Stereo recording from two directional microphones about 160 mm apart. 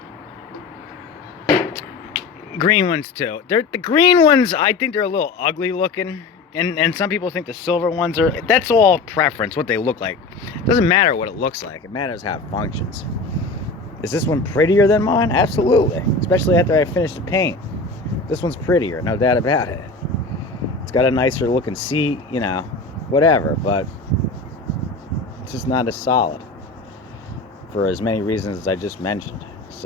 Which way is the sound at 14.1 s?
20° left (ahead or behind).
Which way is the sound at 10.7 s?
25° left (ahead or behind).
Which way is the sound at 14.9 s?
25° left (ahead or behind).